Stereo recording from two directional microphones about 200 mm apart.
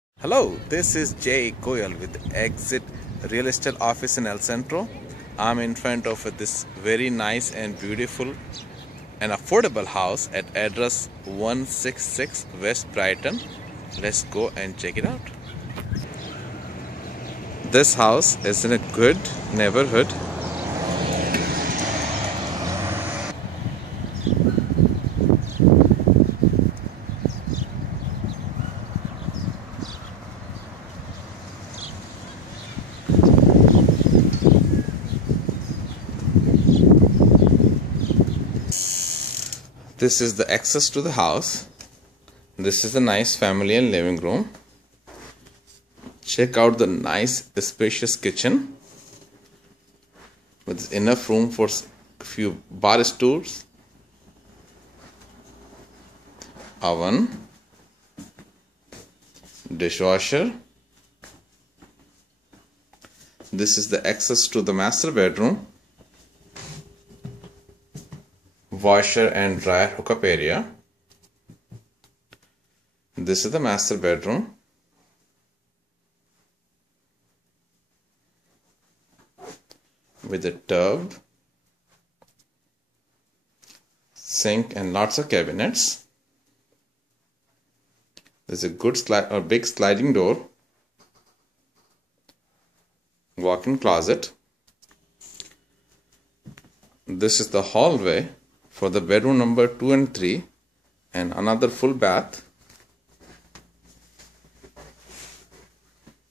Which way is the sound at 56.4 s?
Centre (ahead or behind).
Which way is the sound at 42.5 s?
5° left (ahead or behind).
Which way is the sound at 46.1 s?
Centre (ahead or behind).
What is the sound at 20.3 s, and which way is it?
Vehicle, 10° right (ahead or behind).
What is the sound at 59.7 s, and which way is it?
Speech, centre (ahead or behind).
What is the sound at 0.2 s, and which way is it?
Speech, 10° left (ahead or behind).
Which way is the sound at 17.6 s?
5° left (ahead or behind).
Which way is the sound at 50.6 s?
5° left (ahead or behind).